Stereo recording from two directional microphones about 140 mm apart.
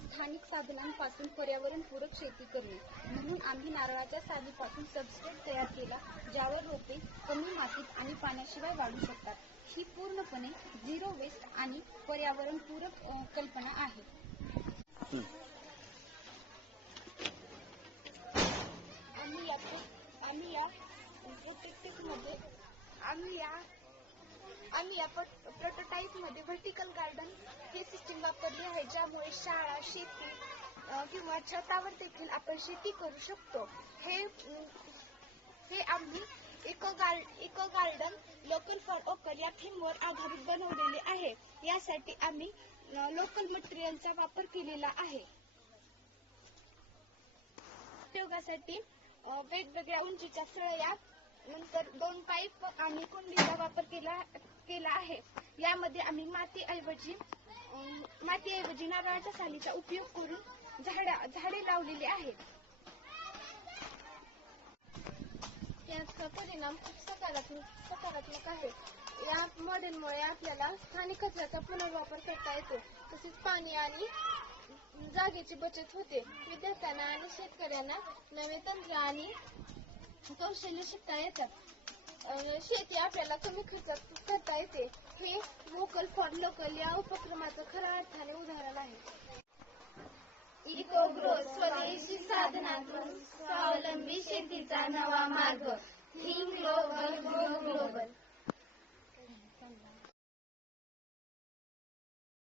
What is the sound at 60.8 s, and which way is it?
Speech, 90° right.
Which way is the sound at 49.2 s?
45° right (ahead or behind).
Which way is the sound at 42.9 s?
70° right (ahead or behind).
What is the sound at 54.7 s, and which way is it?
A woman's voice, 60° right (ahead or behind).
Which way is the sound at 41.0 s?
55° right (ahead or behind).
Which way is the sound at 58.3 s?
65° right (ahead or behind).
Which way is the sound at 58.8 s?
50° right (ahead or behind).